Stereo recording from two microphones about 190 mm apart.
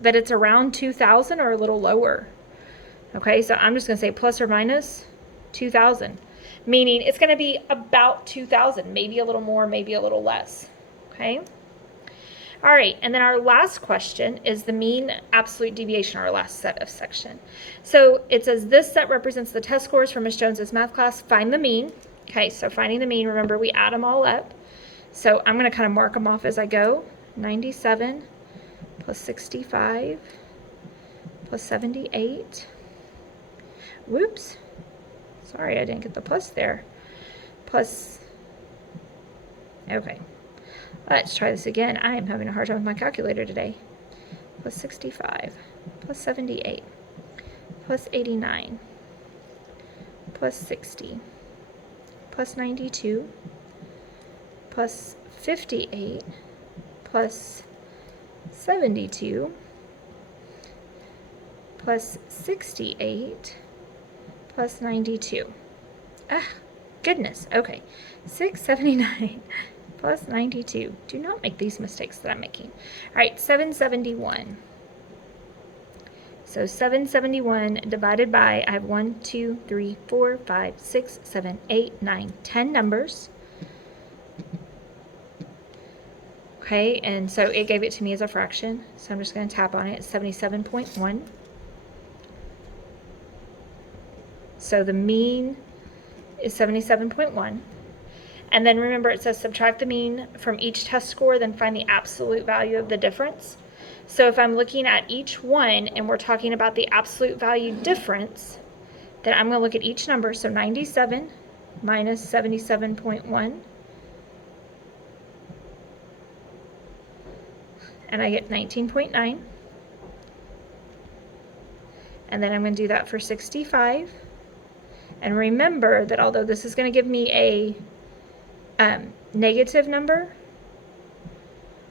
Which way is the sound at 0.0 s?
55° right (ahead or behind).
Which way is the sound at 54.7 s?
60° right (ahead or behind).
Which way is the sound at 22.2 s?
50° right (ahead or behind).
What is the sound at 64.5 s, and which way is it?
A woman's voice, 60° right (ahead or behind).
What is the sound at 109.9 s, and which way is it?
A woman's voice, 50° right (ahead or behind).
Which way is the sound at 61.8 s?
60° right (ahead or behind).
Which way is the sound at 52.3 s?
55° right (ahead or behind).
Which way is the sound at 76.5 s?
55° right (ahead or behind).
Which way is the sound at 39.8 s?
60° right (ahead or behind).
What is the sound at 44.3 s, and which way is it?
A woman's voice, 60° right (ahead or behind).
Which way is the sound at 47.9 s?
55° right (ahead or behind).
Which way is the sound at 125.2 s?
55° right (ahead or behind).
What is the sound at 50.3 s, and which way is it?
A woman's voice, 60° right (ahead or behind).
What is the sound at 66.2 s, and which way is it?
A woman's voice, 60° right (ahead or behind).